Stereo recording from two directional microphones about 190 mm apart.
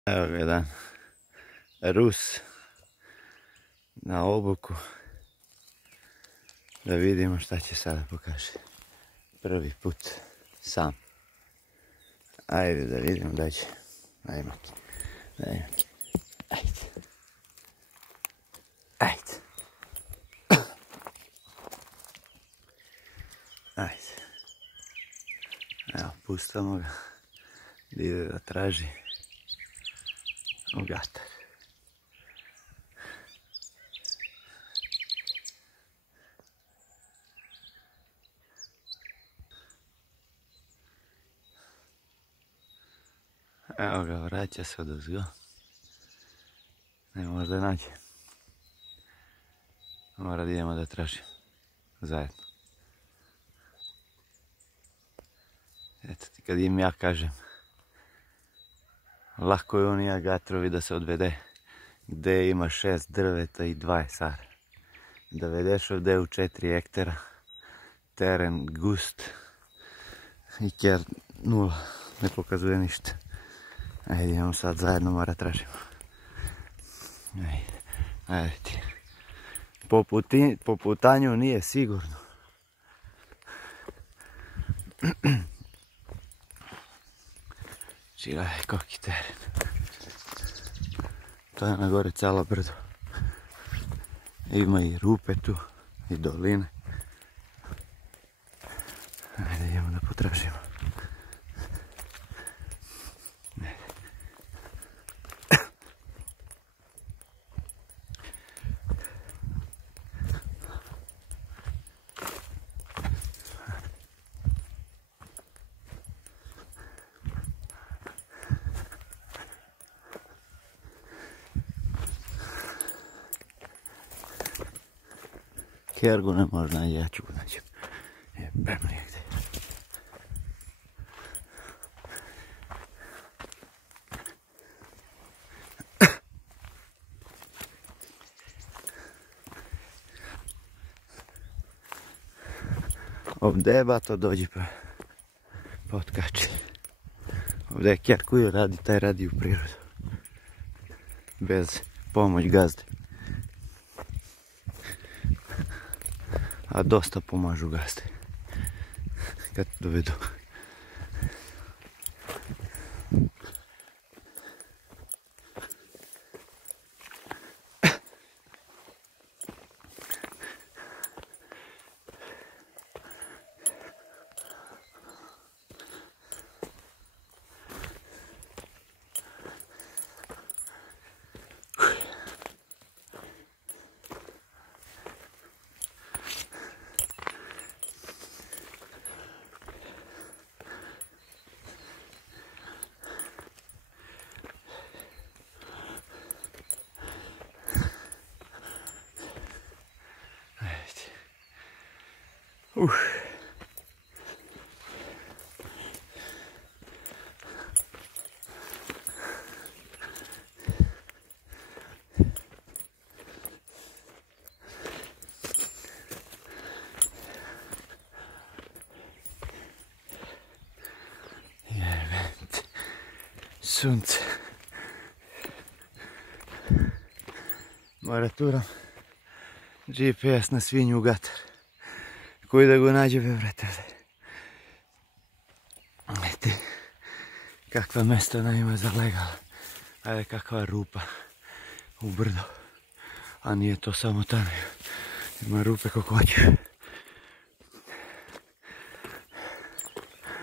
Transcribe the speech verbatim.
Evo ga jedan Rus na obuku. Da vidimo šta će sada pokaže. Prvi put sam. Ajde da vidimo da će. Ajde Maki. Ajde. Ajde. Ajde. Ajde. Evo, pustamo ga. Ide da traži u gatar. Evo ga, vraća se odozgo. Ne možda nađe. Mora da idemo da tražimo. Zajedno. Eto ti kad im ja kažem. Lako je on i ja gatrovi da se odvede. Gde ima šest drveta i dva esara. Da vedeš ovdje u četiri hektara. Teren gust. I kjer nula. Ne pokazuje ništa. Ajde, idemo sad zajedno, mora tražimo. Ajde, ajde ti. Po, puti, po putanju nije sigurno. Čilaj, koliki teren. To je na gore celo brdo. Ima i rupe tu, i doline. Ajde, idemo da potražimo. Kjergu ne možda i ja ću ga naći. Jebem li gdje. Ovdje je bato dođi pa potkači. Ovdje je kjer koju radi, taj radi u prirodu. Bez pomoć gazde. A dosta pomažu gazde. Kad dovedu. Uf. Jebent. Sunce. Mora turam G P S na svinju u gatar. Koji da go nađe, be brate. Eti, kakva mesta ona ima zalegala. Ajde, kakva rupa u brdo. A nije to samo tamo. Ima rupe kako hoće.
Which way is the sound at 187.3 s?
10° left (ahead or behind).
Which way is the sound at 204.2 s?
30° left (ahead or behind).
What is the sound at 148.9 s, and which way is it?
Speech, 5° left (ahead or behind).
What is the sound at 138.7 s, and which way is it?
Dog, 5° right (ahead or behind).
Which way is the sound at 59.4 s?
10° left (ahead or behind).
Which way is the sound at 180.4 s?
20° left (ahead or behind).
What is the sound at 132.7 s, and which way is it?
Walk, 5° right (ahead or behind).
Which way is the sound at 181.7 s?
30° left (ahead or behind).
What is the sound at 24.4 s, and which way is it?
Bird, 35° left (ahead or behind).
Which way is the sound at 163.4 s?
25° left (ahead or behind).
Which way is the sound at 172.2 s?
10° left (ahead or behind).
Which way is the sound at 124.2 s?
Centre (ahead or behind).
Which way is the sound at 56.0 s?
Centre (ahead or behind).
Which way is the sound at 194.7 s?
20° left (ahead or behind).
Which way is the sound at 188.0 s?
5° right (ahead or behind).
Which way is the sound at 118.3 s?
10° left (ahead or behind).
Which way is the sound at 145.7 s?
5° right (ahead or behind).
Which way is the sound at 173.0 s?
15° left (ahead or behind).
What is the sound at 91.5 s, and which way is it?
Speech, 20° left (ahead or behind).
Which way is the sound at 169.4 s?
Centre (ahead or behind).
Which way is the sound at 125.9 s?
15° left (ahead or behind).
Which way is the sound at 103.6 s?
10° left (ahead or behind).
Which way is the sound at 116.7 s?
10° left (ahead or behind).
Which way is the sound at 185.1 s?
10° right (ahead or behind).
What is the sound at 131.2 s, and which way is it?
Dog, 10° left (ahead or behind).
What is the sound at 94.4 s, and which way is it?
Speech, 25° left (ahead or behind).